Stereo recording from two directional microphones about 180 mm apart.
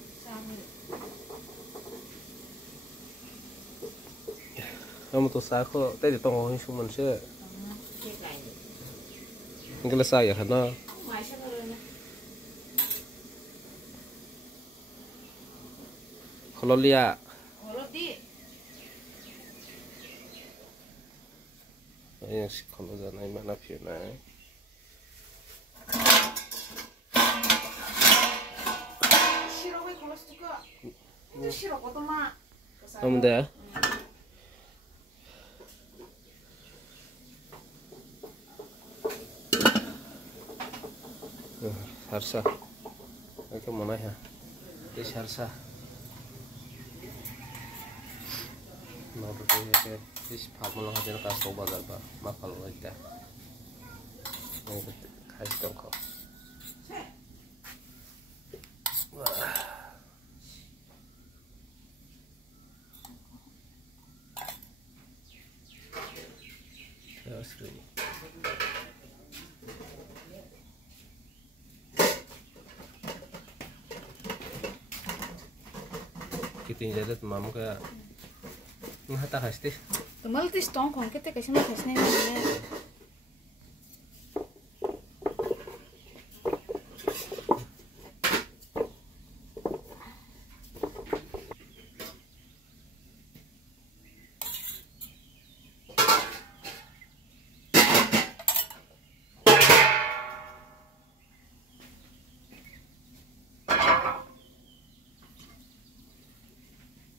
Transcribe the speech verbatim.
Kamu tuh sahko, tadi tongong cuma sih. Enggak saya karena. Kalau lihat. Kalau di. Ini sih kalau jangan mana piona. Siapa kalau suka? Itu siapa kau tuh mah? Kamu deh. Harsa, ini mana ya? Ini harsa. Nah, begini kan, ini pamul hadir kasih bazar bah, makal aja. Ini kasih tongkol. Wah. Terus ini. Kita jadi mamu kayak nggak tahu hastis. Tumal tis tong kong kita kasih macam ni ni.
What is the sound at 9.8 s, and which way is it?
Speech, 20° left (ahead or behind).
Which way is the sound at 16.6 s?
15° left (ahead or behind).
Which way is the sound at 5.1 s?
15° left (ahead or behind).